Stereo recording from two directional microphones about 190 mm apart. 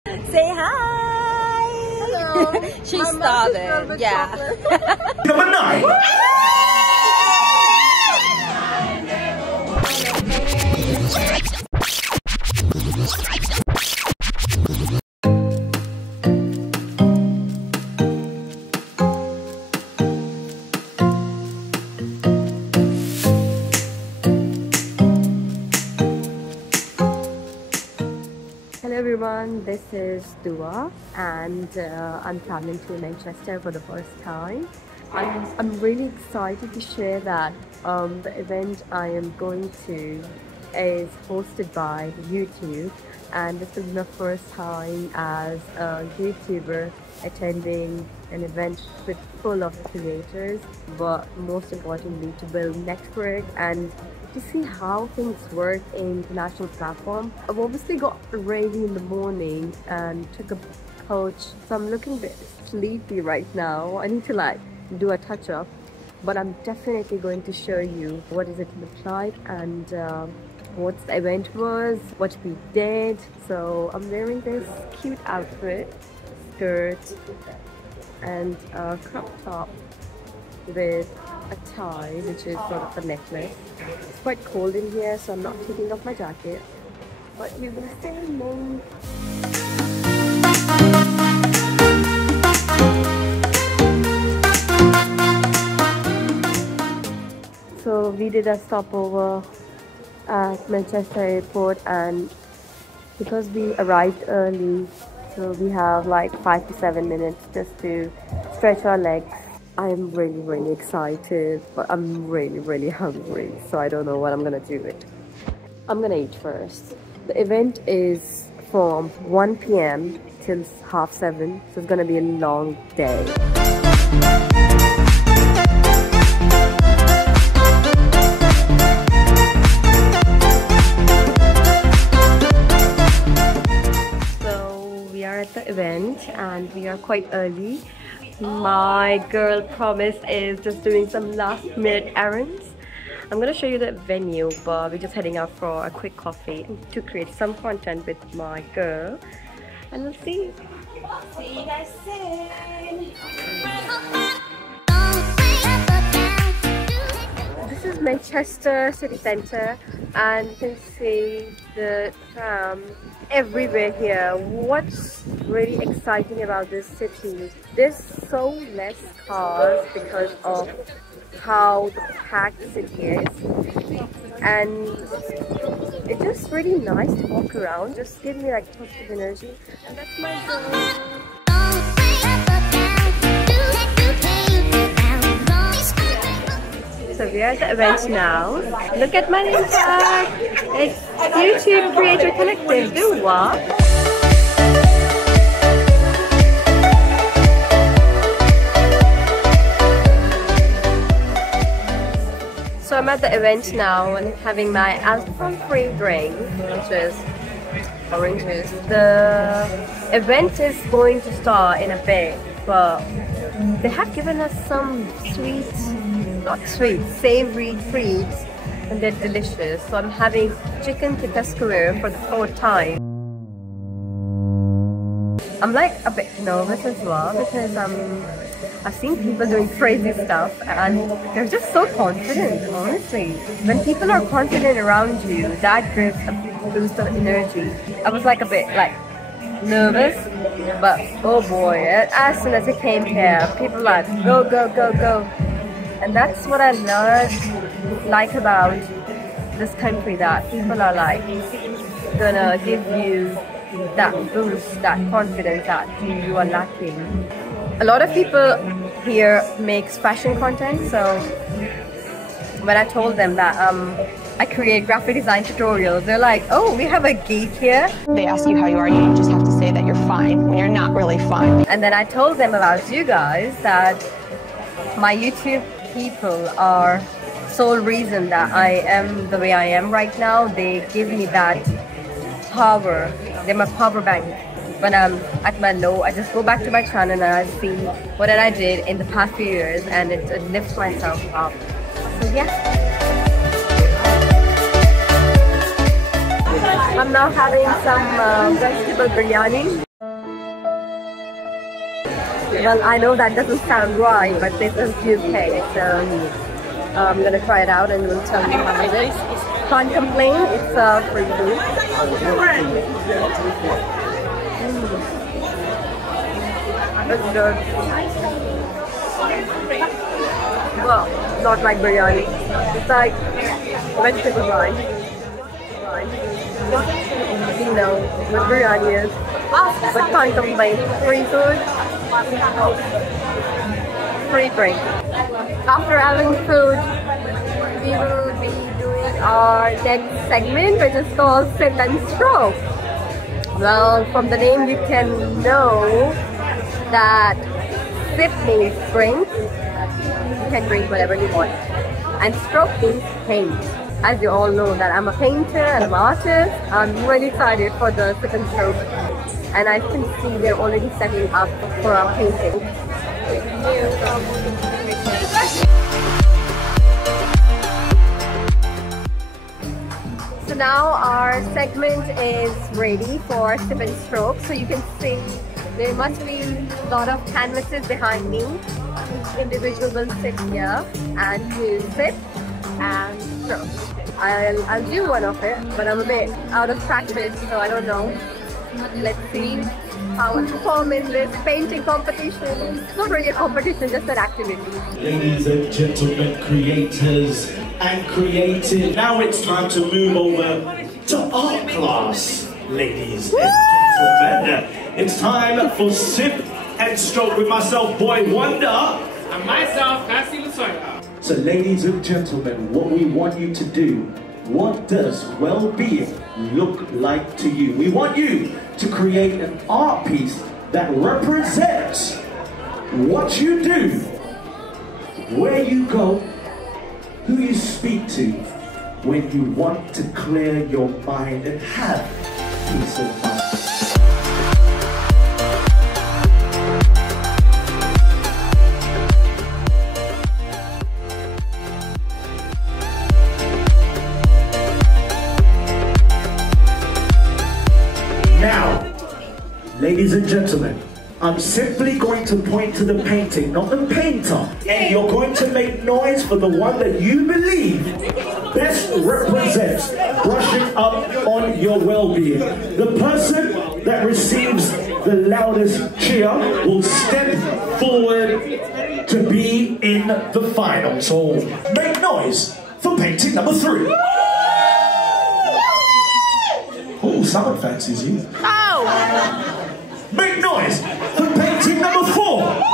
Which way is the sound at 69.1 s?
15° left (ahead or behind).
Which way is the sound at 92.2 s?
Centre (ahead or behind).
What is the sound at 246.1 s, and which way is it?
Speech, 10° left (ahead or behind).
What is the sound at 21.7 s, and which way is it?
Music, centre (ahead or behind).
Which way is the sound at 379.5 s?
15° left (ahead or behind).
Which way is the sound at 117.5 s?
25° left (ahead or behind).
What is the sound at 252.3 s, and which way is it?
Speech, 5° left (ahead or behind).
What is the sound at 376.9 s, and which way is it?
Speech, 10° left (ahead or behind).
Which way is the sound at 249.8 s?
5° left (ahead or behind).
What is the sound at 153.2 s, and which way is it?
Music, centre (ahead or behind).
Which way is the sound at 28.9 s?
15° left (ahead or behind).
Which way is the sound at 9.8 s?
Centre (ahead or behind).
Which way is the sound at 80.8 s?
15° left (ahead or behind).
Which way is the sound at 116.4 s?
15° left (ahead or behind).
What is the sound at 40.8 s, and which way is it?
A woman's voice, 20° left (ahead or behind).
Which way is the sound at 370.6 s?
15° left (ahead or behind).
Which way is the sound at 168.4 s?
Centre (ahead or behind).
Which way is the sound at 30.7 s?
15° left (ahead or behind).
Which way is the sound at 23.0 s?
Centre (ahead or behind).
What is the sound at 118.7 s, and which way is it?
A woman's voice, 10° left (ahead or behind).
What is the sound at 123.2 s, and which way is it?
Music, centre (ahead or behind).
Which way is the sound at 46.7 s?
10° left (ahead or behind).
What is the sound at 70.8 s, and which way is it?
Speech, 15° left (ahead or behind).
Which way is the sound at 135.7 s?
15° left (ahead or behind).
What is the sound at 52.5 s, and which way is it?
Speech, 15° left (ahead or behind).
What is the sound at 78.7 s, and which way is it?
Speech, 15° left (ahead or behind).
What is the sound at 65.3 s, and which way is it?
Speech, 15° left (ahead or behind).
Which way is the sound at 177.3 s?
Centre (ahead or behind).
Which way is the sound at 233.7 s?
5° left (ahead or behind).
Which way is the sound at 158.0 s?
5° left (ahead or behind).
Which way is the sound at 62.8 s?
15° left (ahead or behind).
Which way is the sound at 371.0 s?
Centre (ahead or behind).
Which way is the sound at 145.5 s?
Centre (ahead or behind).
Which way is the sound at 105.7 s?
10° left (ahead or behind).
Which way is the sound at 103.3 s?
10° left (ahead or behind).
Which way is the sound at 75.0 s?
5° left (ahead or behind).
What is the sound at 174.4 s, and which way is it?
Speech, 15° left (ahead or behind).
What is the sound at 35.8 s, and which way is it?
A woman's voice, 15° left (ahead or behind).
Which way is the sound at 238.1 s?
5° left (ahead or behind).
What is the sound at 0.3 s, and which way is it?
Female singing, 10° right (ahead or behind).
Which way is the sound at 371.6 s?
20° left (ahead or behind).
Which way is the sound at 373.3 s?
Centre (ahead or behind).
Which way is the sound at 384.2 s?
15° left (ahead or behind).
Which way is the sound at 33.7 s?
15° left (ahead or behind).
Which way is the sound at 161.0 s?
5° left (ahead or behind).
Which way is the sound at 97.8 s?
10° left (ahead or behind).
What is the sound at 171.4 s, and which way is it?
Speech, 15° left (ahead or behind).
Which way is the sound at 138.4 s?
5° left (ahead or behind).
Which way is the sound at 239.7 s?
5° left (ahead or behind).